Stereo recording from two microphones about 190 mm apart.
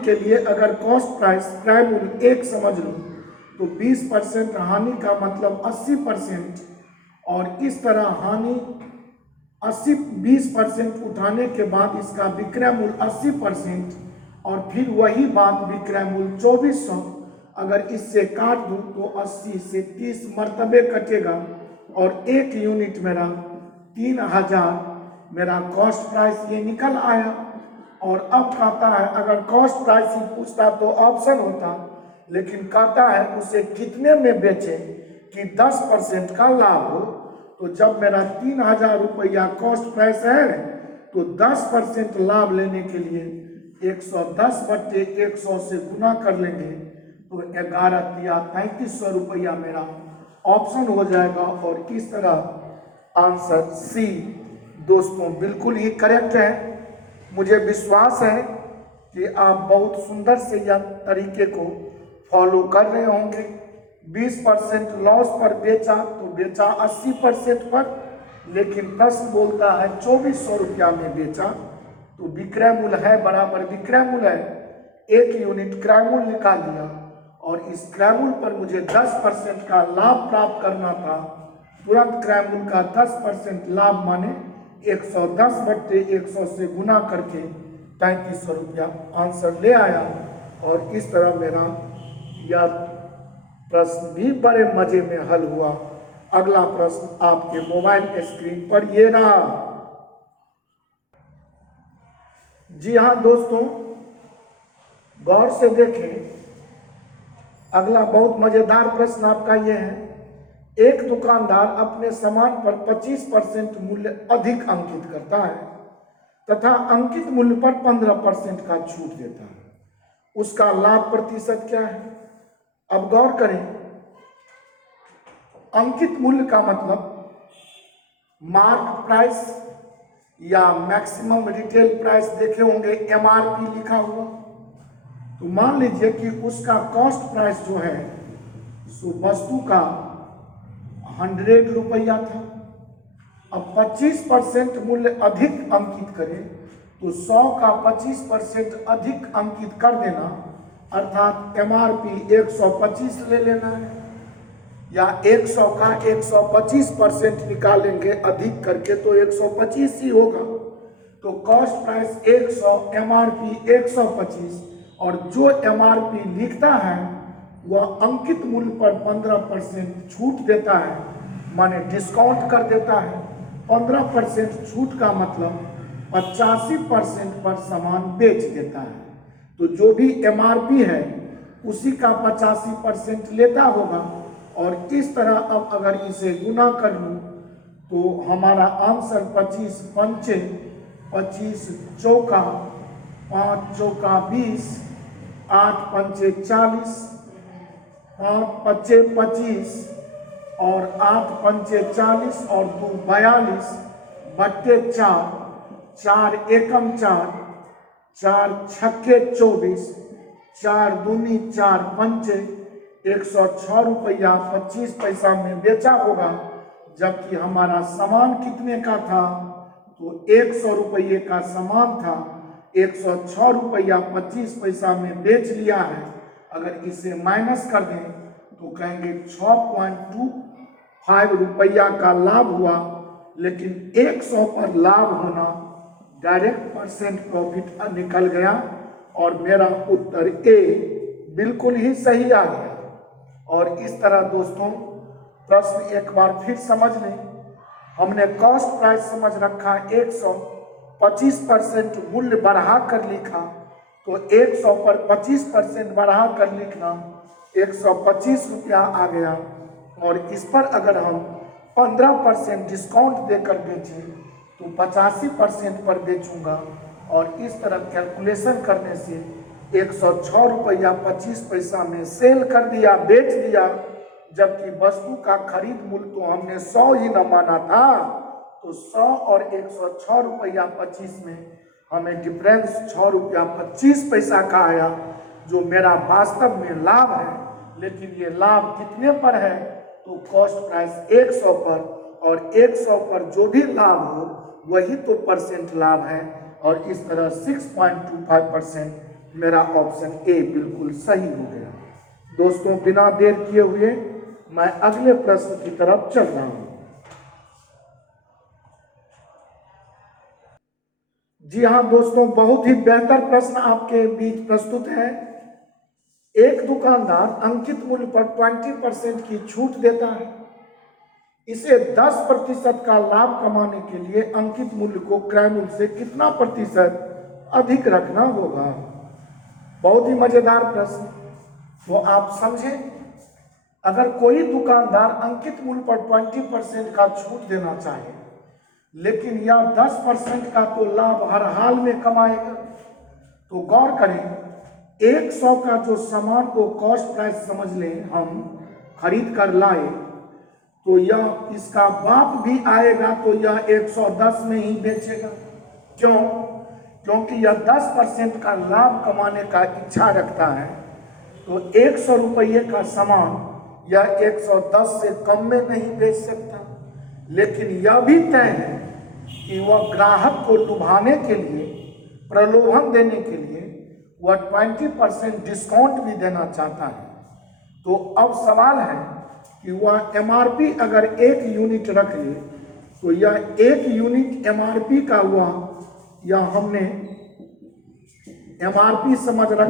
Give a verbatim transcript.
के लिए अगर कॉस्ट प्राइस क्रय मूल्य एक समझ लो तो बीस परसेंट हानि का मतलब अस्सी परसेंट, और इस तरह हानि अस्सी बीस परसेंट उठाने के बाद इसका विक्रय मूल्य अस्सी परसेंट, और फिर वही बात विक्रय मूल्य चौबीस सौ, अगर इससे काट दूँ तो अस्सी से तीस मरतबे कटेगा और एक यूनिट मेरा तीन हजार मेरा कॉस्ट प्राइस ये निकल आया। और अब कहता है अगर कॉस्ट प्राइस ही पूछता तो ऑप्शन होता, लेकिन कहता है उसे कितने में बेचे कि दस परसेंट का लाभ हो। तो जब मेरा तीन हजार रुपया कॉस्ट प्राइस है तो दस परसेंट लाभ लेने के लिए एक सौ दस बट्टे एक सौ से गुना कर लेंगे तो ग्यारह तिया पैंतीस सौ रुपया मेरा ऑप्शन हो जाएगा। और इस तरह आंसर सी दोस्तों बिल्कुल ही करेक्ट है। मुझे विश्वास है कि आप बहुत सुंदर से यह तरीके को फॉलो कर रहे होंगे। बीस परसेंट लॉस पर बेचा तो बेचा अस्सी परसेंट पर, लेकिन प्रश्न बोलता है चौबीस सौ रुपया में बेचा तो विक्रय मूल्य है बराबर विक्रय मूल्य है, एक यूनिट क्रय मूल्य निकाल दिया और इस क्रय मूल्य पर मुझे दस परसेंट का लाभ प्राप्त करना था। तुरंत क्रय मूल्य का दस परसेंट लाभ माने एक सौ दस बट्टे एक सौ से गुना करके पैंतीस सौ रुपया आंसर ले आया। और इस तरह मेरा यह प्रश्न भी बड़े मजे में हल हुआ। अगला प्रश्न आपके मोबाइल स्क्रीन पर ये रहा। जी हाँ दोस्तों, गौर से देखें, अगला बहुत मजेदार प्रश्न आपका ये है। एक दुकानदार अपने सामान पर पच्चीस परसेंट मूल्य अधिक अंकित करता है तथा अंकित मूल्य पर पंद्रह परसेंट का छूट देता है, उसका लाभ प्रतिशत क्या है? अब गौर करें, अंकित मूल्य का मतलब मार्क प्राइस या मैक्सिमम रिटेल प्राइस देखे होंगे, एमआरपी लिखा हुआ। तो मान लीजिए कि उसका कॉस्ट प्राइस जो है सो वस्तु का हंड्रेड रुपया था। अब पच्चीस परसेंट मूल्य अधिक अंकित करें तो सौ का पच्चीस परसेंट अधिक अंकित कर देना, अर्थात एमआरपी एक सौ पच्चीस ले लेना है, या एक सौ का एक सौ पच्चीस परसेंट निकालेंगे अधिक करके तो एक सौ पच्चीस ही होगा। तो कॉस्ट प्राइस एक सौ, एमआरपी एक सौ पच्चीस, और जो एमआरपी लिखता है वह अंकित मूल्य पर पंद्रह परसेंट छूट देता है, माने डिस्काउंट कर देता है। पंद्रह परसेंट छूट का मतलब पचासी परसेंट पर सामान बेच देता है। तो जो भी एमआरपी है उसी का पचासी परसेंट लेता होगा। और इस तरह अब अगर इसे गुना कर लूँ तो हमारा आंसर पच्चीस पंचे पच्चीस चौका पाँच चौका बीस, आठ पंचे चालीस, आठ पच्चे पच्चीस और आठ पंचे चालीस और दो बयालीस बट्टे चार, चार एकम चार, चार छक्के चौबीस, चार दूनी चार पंचे, एक सौ छह रुपया पच्चीस पैसा में बेचा होगा। जबकि हमारा सामान कितने का था, तो एक सौ रुपये का सामान था, एक सौ छह रुपया पच्चीस पैसा में बेच लिया है। अगर इसे माइनस कर दें तो कहेंगे छः पॉइंट टू फाइव रुपया का लाभ हुआ। लेकिन एक सौ पर लाभ होना डायरेक्ट परसेंट प्रॉफिट निकल गया और मेरा उत्तर ए बिल्कुल ही सही आ गया। और इस तरह दोस्तों प्रश्न एक बार फिर समझ लें। हमने कॉस्ट प्राइस समझ रखा एक सौ, पच्चीस परसेंट मूल्य बढ़ा कर लिखा, तो एक सौ पर पच्चीस परसेंट बढ़ा कर लिखना एक सौ पच्चीस रुपया आ गया। और इस पर अगर हम पंद्रह परसेंट डिस्काउंट देकर बेचें तो पचासी परसेंट पर बेचूंगा। और इस तरह कैलकुलेशन करने से एक सौ छः रुपया पच्चीस पैसा में सेल कर दिया, बेच दिया। जबकि वस्तु का खरीद मूल्य तो हमने सौ ही न माना था, तो सौ और एक सौ छः रुपया पच्चीस में हमें डिफरेंस छः रुपया पच्चीस पैसा का आया, जो मेरा वास्तव में लाभ है। लेकिन ये लाभ कितने पर है, तो कॉस्ट प्राइस एक सौ पर, और एक सौ पर जो भी लाभ हो वही तो परसेंट लाभ है। और इस तरह six point two five percent मेरा ऑप्शन ए बिल्कुल सही हो गया। दोस्तों बिना देर किए हुए मैं अगले प्रश्न की तरफ चल रहा हूं। जी हाँ दोस्तों, बहुत ही बेहतर प्रश्न आपके बीच प्रस्तुत है। एक दुकानदार अंकित मूल्य पर बीस परसेंट की छूट देता है। इसे दस प्रतिशत का लाभ कमाने के लिए अंकित मूल्य को क्रय मूल्य से कितना प्रतिशत अधिक रखना होगा। बहुत ही मजेदार प्रश्न। तो आप समझें, अगर कोई दुकानदार अंकित मूल्य पर बीस परसेंट का छूट देना चाहे, लेकिन यह दस परसेंट का तो लाभ हर हाल में कमाएगा, तो गौर करें, एक सौ का जो सामान को कॉस्ट प्राइस समझ लें हम खरीद कर लाए, तो यह इसका बाप भी आएगा तो यह एक सौ दस में ही बेचेगा। क्यों? क्योंकि यह दस परसेंट का लाभ कमाने का इच्छा रखता है। तो एक सौ रुपये का सामान यह एक सौ दस से कम में नहीं बेच सकता। लेकिन यह भी तय है कि वह ग्राहक को लुभाने के लिए, प्रलोभन देने के लिए वह बीस परसेंट डिस्काउंट भी देना चाहता है। तो अब सवाल है कि वह एमआरपी अगर एक यूनिट रख ले, तो यह एक यूनिट एमआरपी का हुआ, या हमने एमआरपी समझ रख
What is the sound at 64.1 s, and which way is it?
A man's voice, 65° left (ahead or behind).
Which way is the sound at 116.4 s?
55° left (ahead or behind).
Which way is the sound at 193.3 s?
60° left (ahead or behind).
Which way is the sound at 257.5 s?
60° left (ahead or behind).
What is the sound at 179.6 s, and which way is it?
A man's voice, 55° left (ahead or behind).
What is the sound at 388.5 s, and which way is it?
A man's voice, 55° left (ahead or behind).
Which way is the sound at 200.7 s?
65° left (ahead or behind).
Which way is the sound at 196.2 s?
65° left (ahead or behind).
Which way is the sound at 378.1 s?
60° left (ahead or behind).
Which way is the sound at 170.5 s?
60° left (ahead or behind).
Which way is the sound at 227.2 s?
65° left (ahead or behind).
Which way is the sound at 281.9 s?
60° left (ahead or behind).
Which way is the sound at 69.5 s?
60° left (ahead or behind).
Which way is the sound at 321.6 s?
65° left (ahead or behind).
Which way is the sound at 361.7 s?
65° left (ahead or behind).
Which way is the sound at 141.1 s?
65° left (ahead or behind).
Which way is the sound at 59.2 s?
60° left (ahead or behind).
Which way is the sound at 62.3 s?
60° left (ahead or behind).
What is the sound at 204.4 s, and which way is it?
Speech, 60° left (ahead or behind).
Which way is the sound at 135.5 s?
60° left (ahead or behind).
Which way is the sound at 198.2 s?
60° left (ahead or behind).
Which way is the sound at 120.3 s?
60° left (ahead or behind).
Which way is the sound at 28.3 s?
60° left (ahead or behind).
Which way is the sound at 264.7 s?
60° left (ahead or behind).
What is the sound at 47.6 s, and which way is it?
A man's voice, 60° left (ahead or behind).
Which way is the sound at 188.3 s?
60° left (ahead or behind).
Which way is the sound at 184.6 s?
60° left (ahead or behind).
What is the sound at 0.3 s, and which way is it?
A man's voice, 60° left (ahead or behind).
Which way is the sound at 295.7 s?
65° left (ahead or behind).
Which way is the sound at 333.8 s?
65° left (ahead or behind).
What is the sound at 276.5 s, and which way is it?
A man's voice, 55° left (ahead or behind).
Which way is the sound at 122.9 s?
60° left (ahead or behind).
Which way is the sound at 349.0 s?
65° left (ahead or behind).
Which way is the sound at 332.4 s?
80° left.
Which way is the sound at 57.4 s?
65° left (ahead or behind).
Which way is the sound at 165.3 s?
60° left (ahead or behind).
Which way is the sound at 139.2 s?
60° left (ahead or behind).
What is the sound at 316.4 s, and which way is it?
A man's voice, 60° left (ahead or behind).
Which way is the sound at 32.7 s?
60° left (ahead or behind).